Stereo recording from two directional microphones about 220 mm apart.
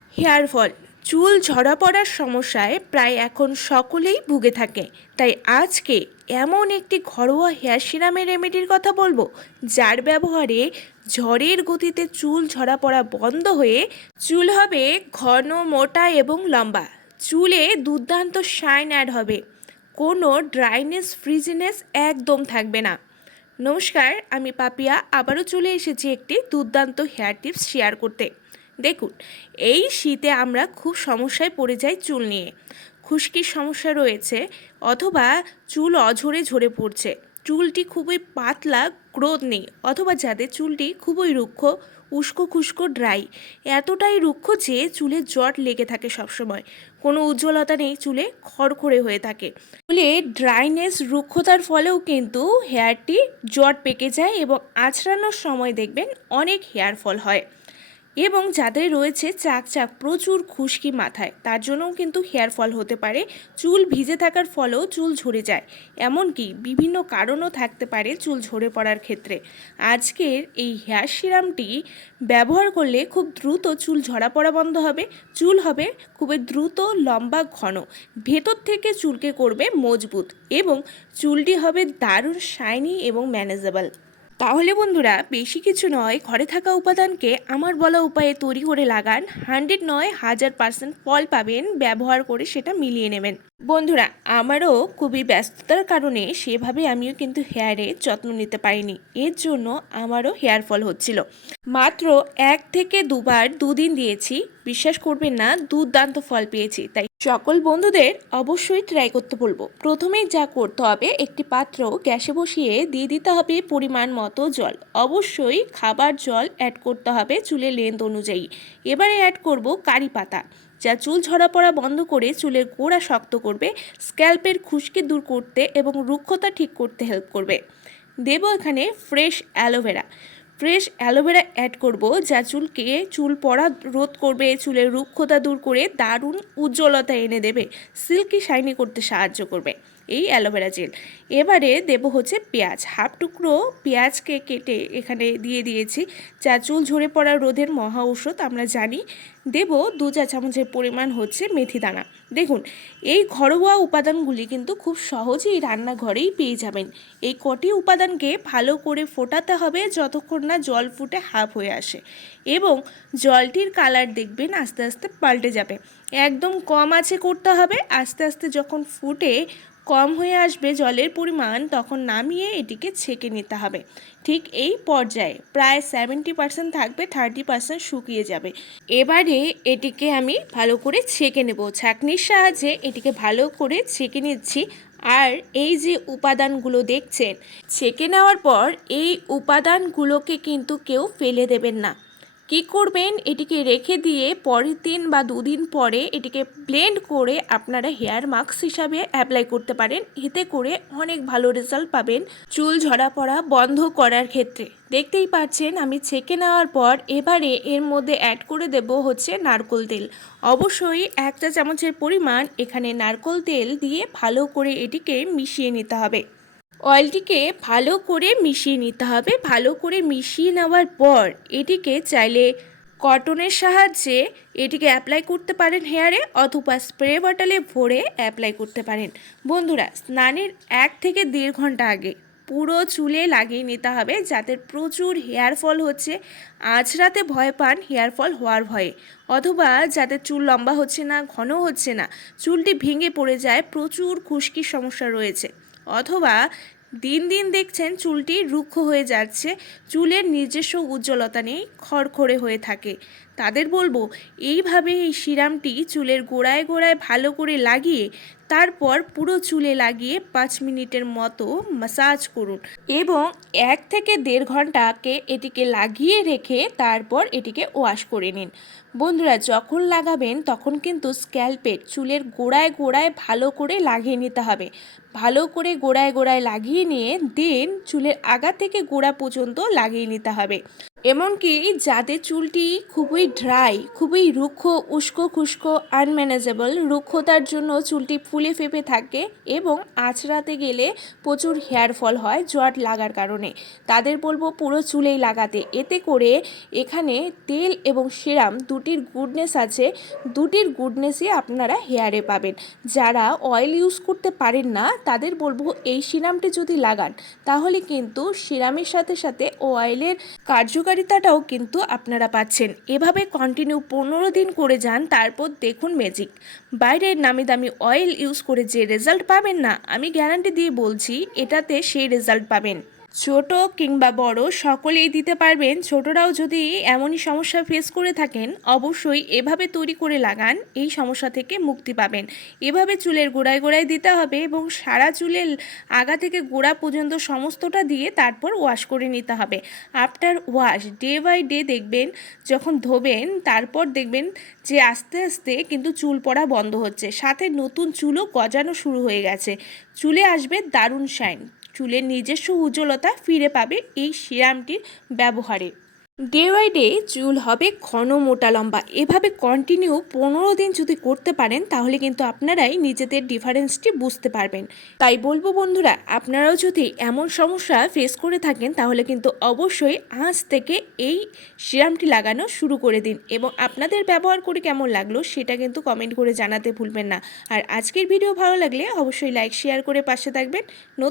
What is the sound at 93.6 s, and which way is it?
Speech, 30° left (ahead or behind).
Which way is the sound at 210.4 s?
40° left (ahead or behind).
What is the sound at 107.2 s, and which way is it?
A woman's voice, 20° left (ahead or behind).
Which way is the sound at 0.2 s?
40° left (ahead or behind).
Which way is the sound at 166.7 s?
35° left (ahead or behind).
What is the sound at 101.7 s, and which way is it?
A woman's voice, 25° left (ahead or behind).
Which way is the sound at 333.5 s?
40° left (ahead or behind).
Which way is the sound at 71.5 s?
40° left (ahead or behind).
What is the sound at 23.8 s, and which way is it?
A woman's voice, 40° left (ahead or behind).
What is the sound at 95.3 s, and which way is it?
A woman's voice, 35° left (ahead or behind).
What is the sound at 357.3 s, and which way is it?
A woman's voice, 25° left (ahead or behind).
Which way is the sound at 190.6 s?
20° left (ahead or behind).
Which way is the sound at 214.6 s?
35° left (ahead or behind).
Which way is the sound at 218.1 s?
45° left (ahead or behind).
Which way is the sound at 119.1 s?
30° left (ahead or behind).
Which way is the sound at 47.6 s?
45° left (ahead or behind).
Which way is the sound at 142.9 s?
40° left (ahead or behind).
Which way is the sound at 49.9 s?
20° left (ahead or behind).